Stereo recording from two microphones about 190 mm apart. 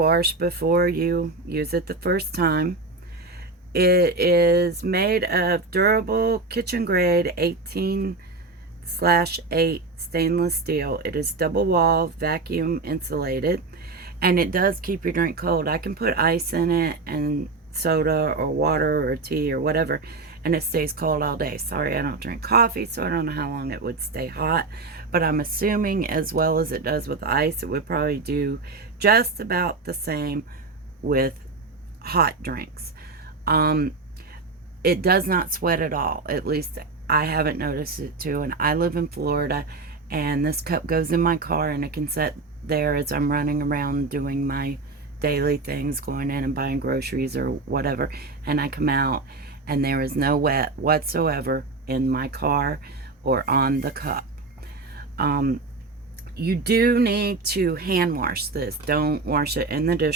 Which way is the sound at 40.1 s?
55° right (ahead or behind).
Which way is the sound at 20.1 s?
55° right (ahead or behind).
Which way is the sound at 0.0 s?
55° right (ahead or behind).